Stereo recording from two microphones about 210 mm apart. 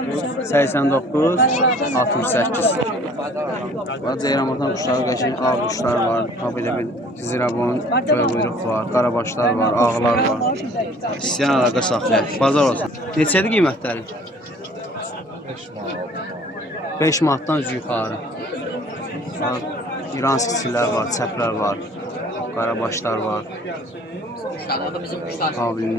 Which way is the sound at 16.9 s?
15° left (ahead or behind).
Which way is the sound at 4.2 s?
20° left (ahead or behind).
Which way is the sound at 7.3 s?
10° left (ahead or behind).